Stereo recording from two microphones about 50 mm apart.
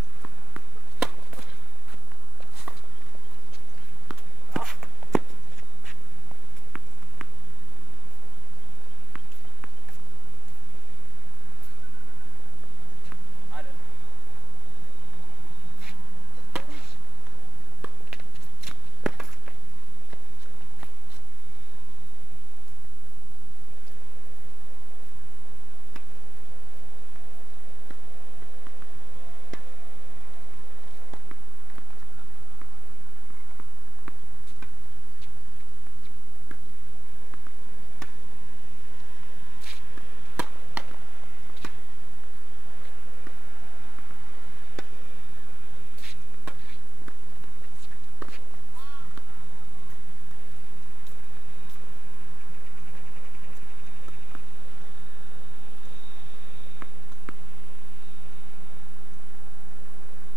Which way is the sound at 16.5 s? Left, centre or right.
Centre.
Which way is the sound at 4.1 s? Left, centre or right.
Centre.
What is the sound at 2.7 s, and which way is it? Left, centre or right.
Walk, right.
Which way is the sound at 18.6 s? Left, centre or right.
Centre.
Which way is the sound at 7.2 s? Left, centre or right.
Centre.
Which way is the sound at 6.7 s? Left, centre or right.
Centre.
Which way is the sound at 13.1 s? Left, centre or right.
Centre.